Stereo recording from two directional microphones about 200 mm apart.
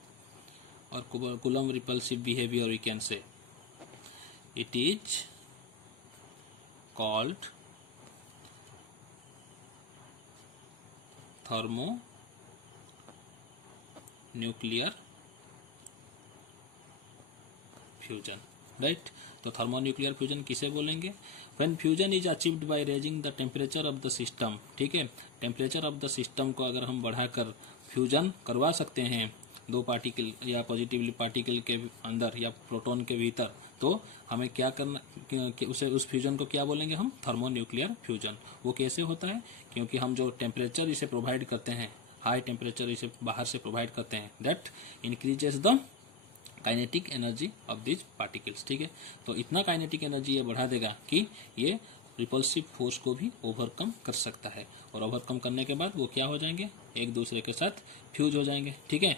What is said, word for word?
or Coulomb repulsive behavior, we can say. It is called thermonuclear fusion, right? तो thermonuclear fusion किसे बोलेंगे? When fusion is achieved by raising the temperature of the system, ठीक है, temperature of the system को अगर हम बढ़ाकर fusion करवा सकते हैं दो पार्टिकल या पॉजिटिवली पार्टिकल के अंदर या प्रोटॉन के भीतर, तो हमें क्या करना, उसे उस फ्यूजन को क्या बोलेंगे हम? Thermonuclear fusion. वो कैसे होता है? क्योंकि हम जो टेम्परेचर इसे प्रोवाइड करते हैं, हाई टेम्परेचर इसे बाहर से प्रोवाइड करते हैं, that increases the kinetic energy of this particles, ठीक है। तो इतना काइनेटिक एनर्जी ये बढ़ा देगा कि ये रिपल्सिव फोर्स को भी ओवरकम कर सकता है, और ओवरकम करने के बाद वो क्या हो जाएंगे? एक दूसरे के साथ फ्यूज हो जाएंगे, ठीक है।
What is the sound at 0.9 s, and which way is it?
Speech, 35° right (ahead or behind).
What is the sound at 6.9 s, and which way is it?
Speech, 35° right (ahead or behind).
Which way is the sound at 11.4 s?
40° right (ahead or behind).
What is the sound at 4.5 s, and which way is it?
Speech, 40° right (ahead or behind).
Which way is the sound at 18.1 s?
35° right (ahead or behind).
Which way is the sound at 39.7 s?
35° right (ahead or behind).